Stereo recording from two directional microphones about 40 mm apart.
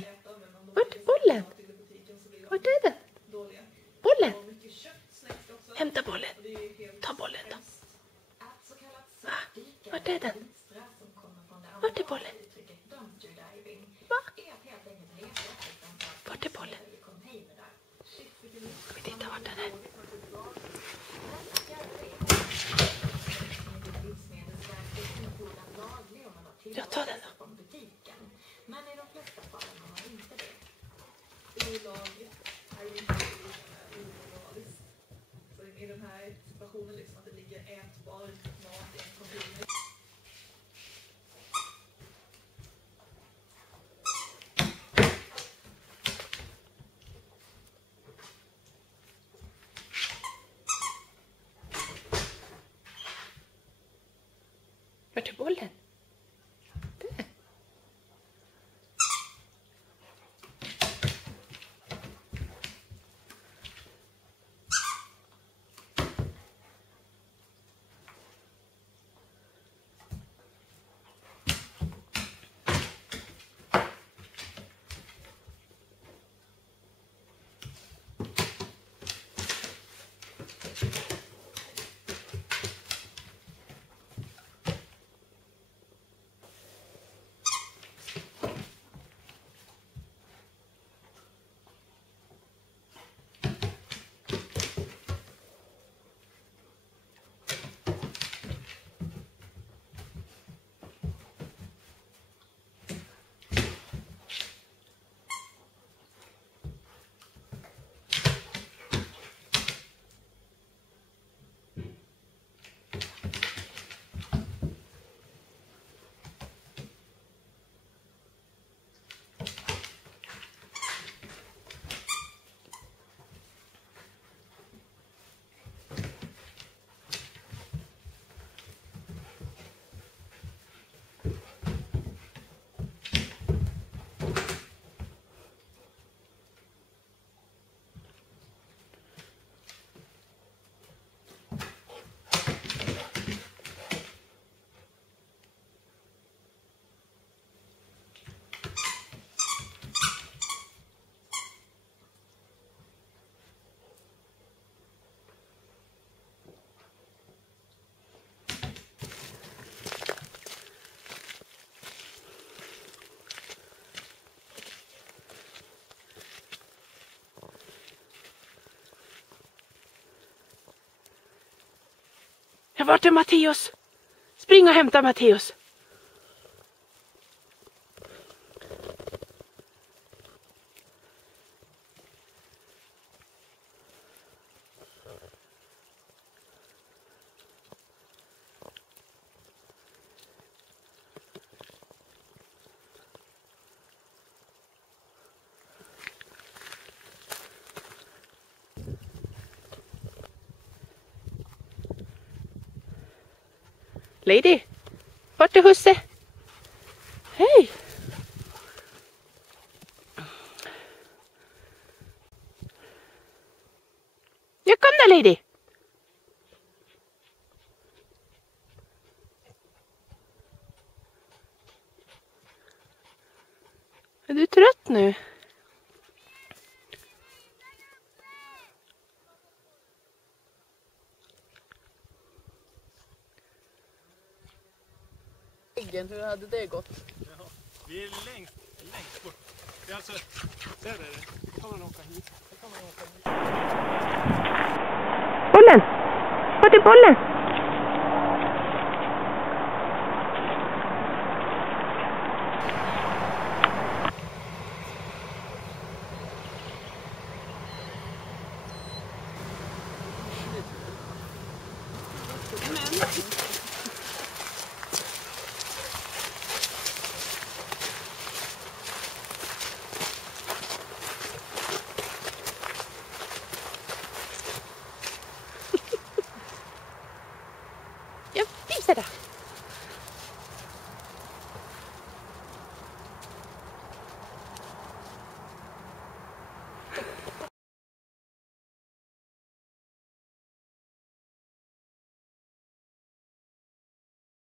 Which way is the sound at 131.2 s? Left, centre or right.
Centre.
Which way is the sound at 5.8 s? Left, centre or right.
Centre.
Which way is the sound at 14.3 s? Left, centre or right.
Centre.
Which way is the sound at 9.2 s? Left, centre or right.
Centre.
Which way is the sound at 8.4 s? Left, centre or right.
Centre.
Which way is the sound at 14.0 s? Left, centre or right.
Centre.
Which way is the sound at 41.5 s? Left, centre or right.
Centre.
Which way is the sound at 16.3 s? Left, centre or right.
Centre.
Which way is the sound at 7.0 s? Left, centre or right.
Centre.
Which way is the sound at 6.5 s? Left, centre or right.
Centre.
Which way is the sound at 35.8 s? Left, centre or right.
Centre.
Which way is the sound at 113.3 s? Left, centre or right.
Centre.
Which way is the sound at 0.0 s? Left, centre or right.
Centre.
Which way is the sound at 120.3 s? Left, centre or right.
Centre.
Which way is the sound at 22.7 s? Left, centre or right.
Centre.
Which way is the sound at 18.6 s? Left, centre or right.
Centre.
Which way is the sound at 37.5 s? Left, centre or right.
Centre.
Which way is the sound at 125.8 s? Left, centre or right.
Centre.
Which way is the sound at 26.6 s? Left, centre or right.
Centre.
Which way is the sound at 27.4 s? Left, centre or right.
Centre.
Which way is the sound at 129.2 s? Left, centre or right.
Centre.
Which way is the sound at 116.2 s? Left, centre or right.
Centre.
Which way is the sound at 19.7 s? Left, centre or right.
Centre.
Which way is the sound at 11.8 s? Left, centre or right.
Centre.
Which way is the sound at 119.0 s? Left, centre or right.
Centre.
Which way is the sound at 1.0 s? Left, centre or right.
Centre.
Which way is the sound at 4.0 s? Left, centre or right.
Centre.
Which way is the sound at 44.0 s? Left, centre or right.
Centre.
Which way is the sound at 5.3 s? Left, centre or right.
Left.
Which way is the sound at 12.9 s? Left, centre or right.
Centre.